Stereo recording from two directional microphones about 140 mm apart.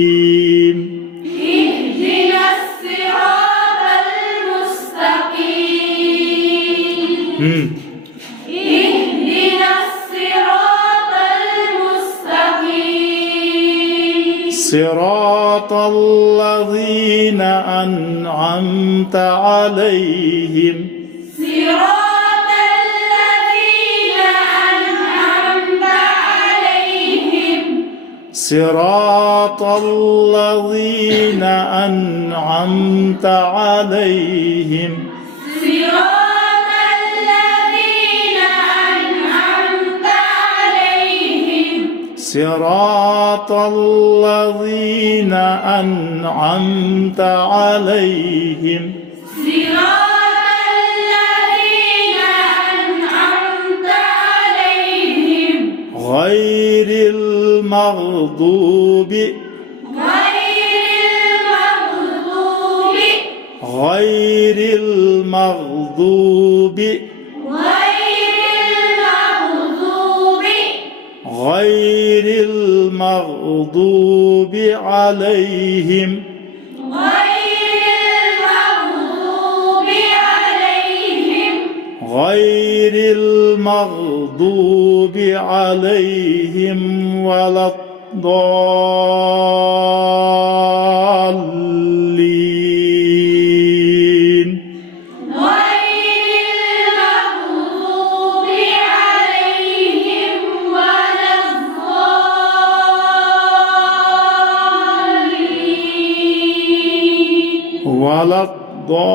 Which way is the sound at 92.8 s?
25° left (ahead or behind).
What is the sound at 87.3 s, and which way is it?
Mantra, 25° left (ahead or behind).